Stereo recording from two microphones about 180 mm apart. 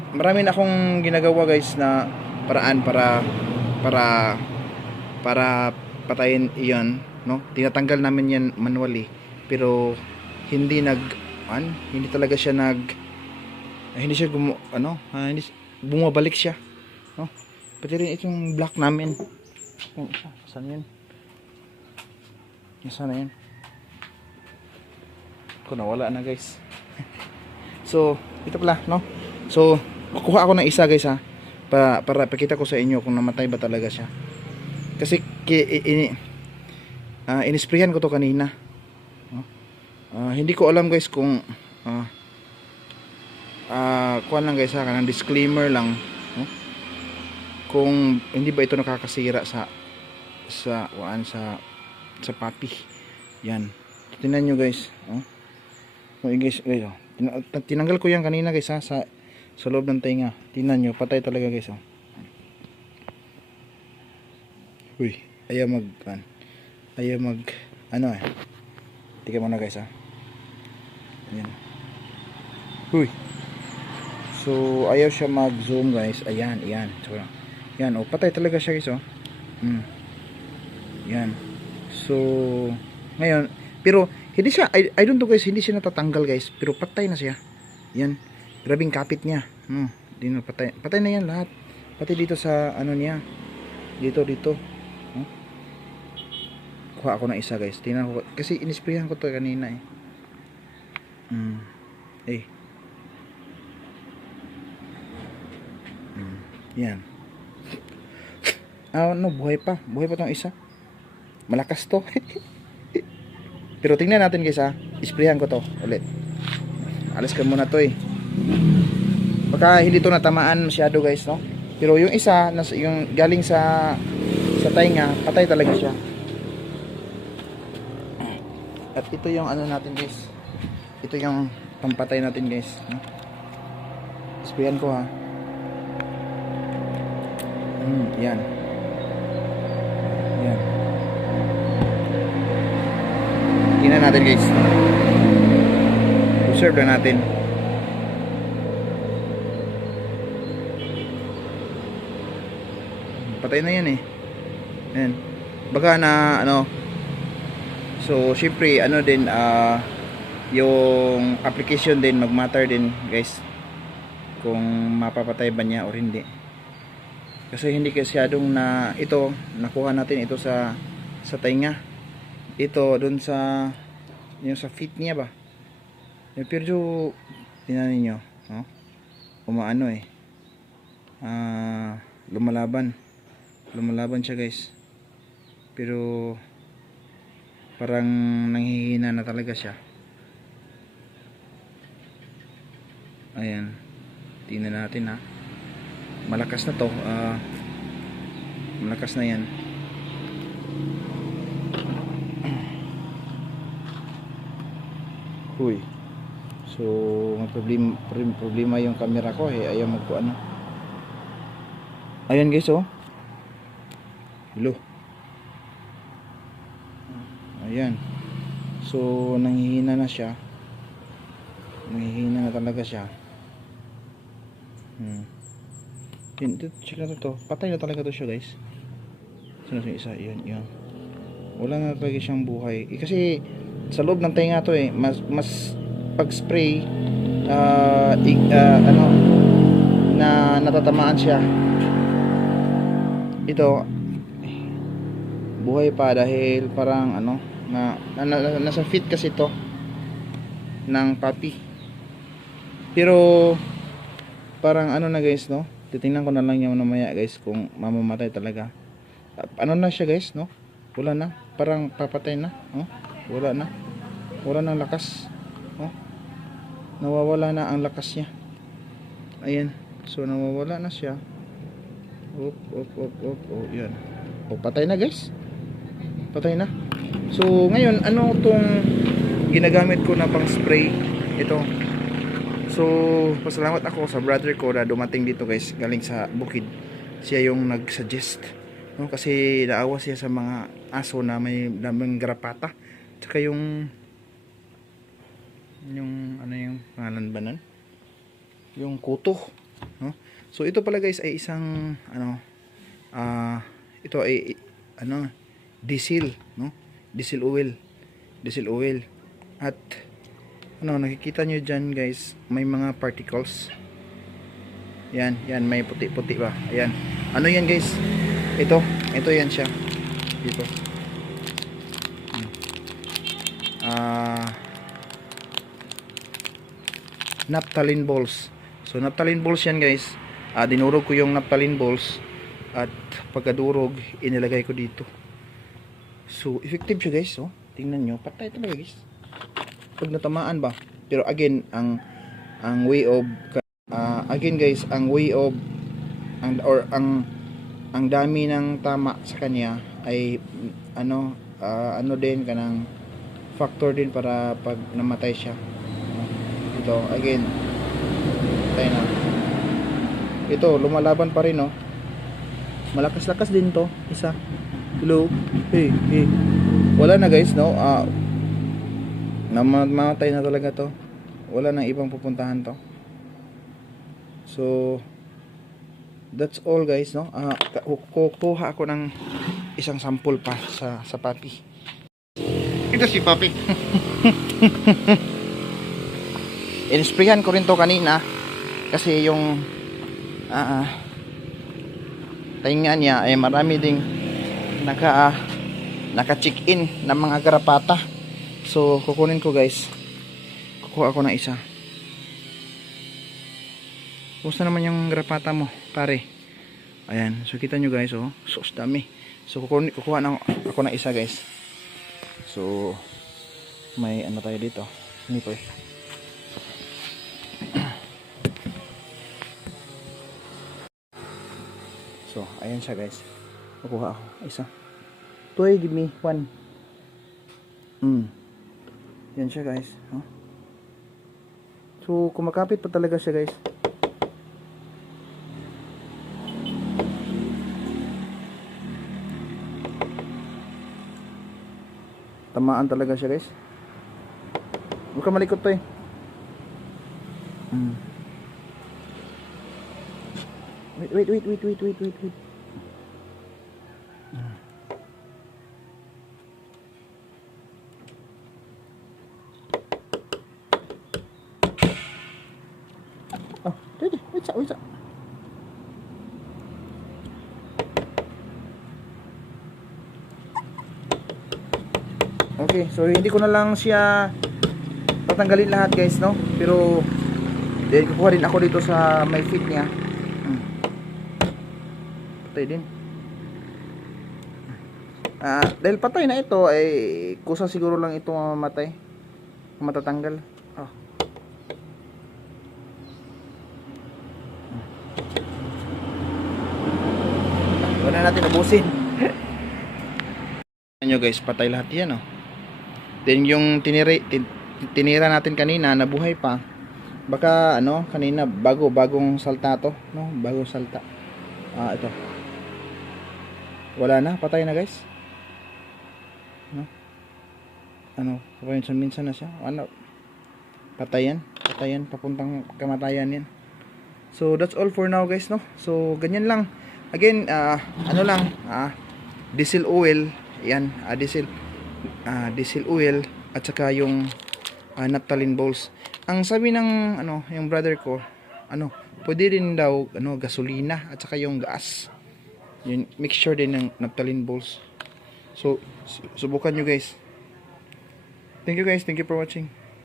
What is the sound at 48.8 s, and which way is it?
Speech, 10° left (ahead or behind).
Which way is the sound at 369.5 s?
10° left (ahead or behind).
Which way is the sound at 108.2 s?
25° left (ahead or behind).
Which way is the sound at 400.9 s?
Centre (ahead or behind).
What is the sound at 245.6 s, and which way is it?
Speech, 5° right (ahead or behind).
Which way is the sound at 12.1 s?
25° left (ahead or behind).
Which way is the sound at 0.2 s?
10° left (ahead or behind).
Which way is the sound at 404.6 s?
5° right (ahead or behind).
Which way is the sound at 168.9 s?
10° left (ahead or behind).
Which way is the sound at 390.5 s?
10° left (ahead or behind).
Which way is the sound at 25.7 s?
Centre (ahead or behind).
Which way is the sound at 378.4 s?
10° left (ahead or behind).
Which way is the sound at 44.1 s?
5° left (ahead or behind).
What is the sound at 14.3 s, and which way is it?
Speech, 15° left (ahead or behind).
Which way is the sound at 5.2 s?
20° left (ahead or behind).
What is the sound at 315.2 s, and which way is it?
Speech, 15° left (ahead or behind).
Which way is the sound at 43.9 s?
20° left (ahead or behind).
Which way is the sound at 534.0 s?
10° left (ahead or behind).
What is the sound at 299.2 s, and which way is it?
Speech, 20° left (ahead or behind).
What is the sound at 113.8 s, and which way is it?
Speech, 15° left (ahead or behind).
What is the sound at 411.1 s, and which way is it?
Speech, 15° left (ahead or behind).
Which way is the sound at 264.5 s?
Centre (ahead or behind).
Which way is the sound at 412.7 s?
25° right (ahead or behind).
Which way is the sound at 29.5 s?
35° left (ahead or behind).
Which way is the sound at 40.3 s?
25° left (ahead or behind).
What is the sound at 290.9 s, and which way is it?
A man's voice, 20° left (ahead or behind).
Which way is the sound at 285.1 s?
20° left (ahead or behind).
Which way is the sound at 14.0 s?
35° left (ahead or behind).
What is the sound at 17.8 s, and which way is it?
Speech, 30° left (ahead or behind).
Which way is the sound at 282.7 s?
10° left (ahead or behind).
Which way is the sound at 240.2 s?
Centre (ahead or behind).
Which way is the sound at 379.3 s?
20° left (ahead or behind).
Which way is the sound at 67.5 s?
20° left (ahead or behind).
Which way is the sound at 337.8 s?
5° left (ahead or behind).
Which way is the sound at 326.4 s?
15° left (ahead or behind).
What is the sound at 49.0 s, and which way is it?
Speech, 20° left (ahead or behind).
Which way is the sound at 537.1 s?
5° left (ahead or behind).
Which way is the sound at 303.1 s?
15° left (ahead or behind).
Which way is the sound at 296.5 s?
5° left (ahead or behind).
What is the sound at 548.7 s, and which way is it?
Speech, 15° left (ahead or behind).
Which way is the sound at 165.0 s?
10° left (ahead or behind).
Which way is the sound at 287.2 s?
20° left (ahead or behind).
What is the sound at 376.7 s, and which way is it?
Speech, 5° left (ahead or behind).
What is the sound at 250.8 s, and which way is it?
Speech, centre (ahead or behind).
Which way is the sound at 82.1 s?
10° right (ahead or behind).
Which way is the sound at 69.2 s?
10° left (ahead or behind).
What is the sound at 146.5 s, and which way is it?
Speech, 5° left (ahead or behind).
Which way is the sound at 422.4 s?
10° right (ahead or behind).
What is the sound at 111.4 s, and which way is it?
Speech, 15° left (ahead or behind).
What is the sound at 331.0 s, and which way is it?
Speech, 20° left (ahead or behind).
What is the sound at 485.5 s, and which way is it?
Speech, centre (ahead or behind).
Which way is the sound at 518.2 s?
5° left (ahead or behind).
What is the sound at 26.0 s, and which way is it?
Speech, 15° left (ahead or behind).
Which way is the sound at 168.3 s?
10° right (ahead or behind).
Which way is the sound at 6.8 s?
5° left (ahead or behind).